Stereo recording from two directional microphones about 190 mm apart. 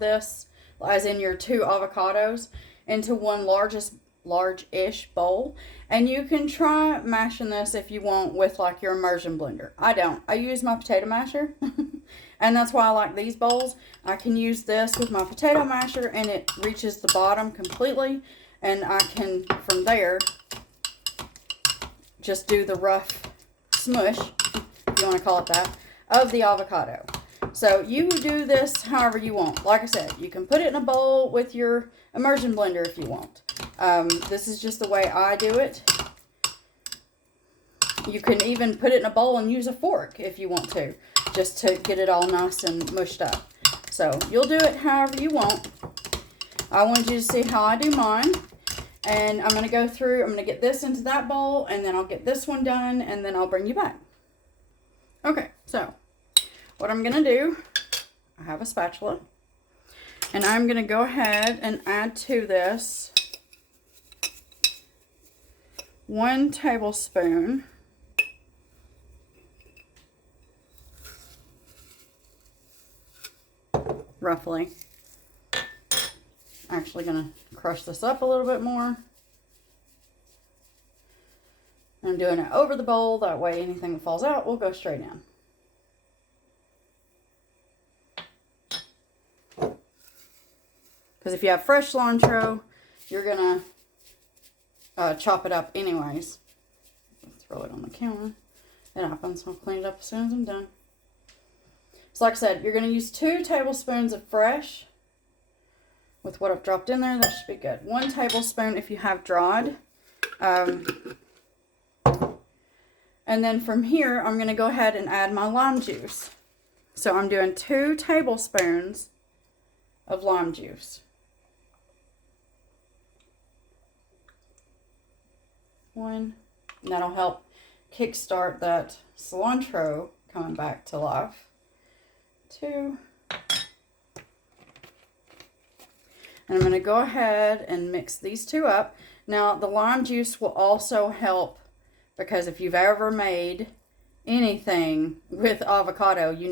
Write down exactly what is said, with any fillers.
this, as in your two avocados, into one largest large-ish bowl, and you can try mashing this if you want with like your immersion blender. I don't. I use my potato masher, and that's why I like these bowls. I can use this with my potato masher, and it reaches the bottom completely, and I can from there just do the rough smush, if you want to call it that, of the avocado. So you do this however you want. Like I said, you can put it in a bowl with your immersion blender if you want. Um, this is just the way I do it. You can even put it in a bowl and use a fork if you want to, just to get it all nice and mushed up. So you'll do it however you want. I wanted you to see how I do mine. And I'm going to go through, I'm going to get this into that bowl, and then I'll get this one done, and then I'll bring you back. Okay, so what I'm going to do, I have a spatula, and I'm going to go ahead and add to this one tablespoon roughly. Actually going to crush this up a little bit more. I'm doing it over the bowl, that way anything that falls out will go straight in. Because if you have fresh cilantro, you're going to uh, chop it up anyways. Throw it on the counter. It happens. I'll clean it up as soon as I'm done. So like I said, you're going to use two tablespoons of fresh. With what I've dropped in there, that should be good. One tablespoon if you have dried. Um, and then from here, I'm going to go ahead and add my lime juice. So I'm doing two tablespoons of lime juice. One. And that'll help kickstart that cilantro coming back to life. Two. And I'm going to go ahead and mix these two up. Now, the lime juice will also help, because if you've ever made anything with avocado, you know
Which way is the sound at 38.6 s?
20° left (ahead or behind).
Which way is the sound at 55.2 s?
20° left (ahead or behind).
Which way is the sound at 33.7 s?
15° left (ahead or behind).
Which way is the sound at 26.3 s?
15° left (ahead or behind).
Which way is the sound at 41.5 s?
20° left (ahead or behind).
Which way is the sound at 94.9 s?
20° left (ahead or behind).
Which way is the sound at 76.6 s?
20° left (ahead or behind).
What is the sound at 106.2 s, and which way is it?
A woman's voice, 20° left (ahead or behind).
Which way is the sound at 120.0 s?
20° left (ahead or behind).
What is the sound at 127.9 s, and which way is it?
Speech, 25° left (ahead or behind).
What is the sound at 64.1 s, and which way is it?
Cutlery, 20° right (ahead or behind).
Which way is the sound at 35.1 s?
20° left (ahead or behind).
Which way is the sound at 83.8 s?
20° left (ahead or behind).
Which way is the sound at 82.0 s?
20° left (ahead or behind).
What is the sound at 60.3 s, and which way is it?
Speech, 5° left (ahead or behind).